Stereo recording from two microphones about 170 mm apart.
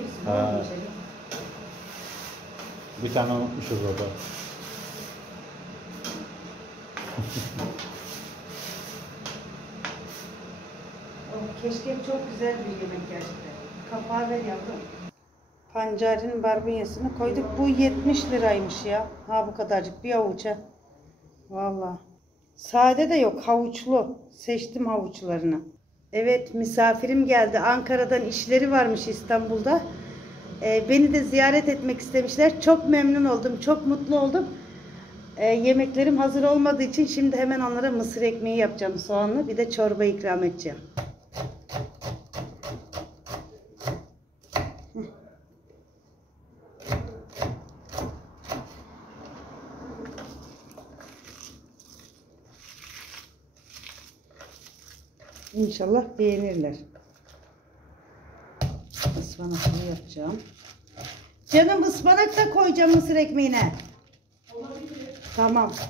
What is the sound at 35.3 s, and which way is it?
A woman's voice, centre (ahead or behind).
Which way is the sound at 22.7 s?
Centre (ahead or behind).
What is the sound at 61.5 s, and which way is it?
A man's voice, 60° right (ahead or behind).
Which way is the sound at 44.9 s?
90° right.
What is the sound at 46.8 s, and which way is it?
Wood, 25° right (ahead or behind).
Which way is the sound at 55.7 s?
55° right (ahead or behind).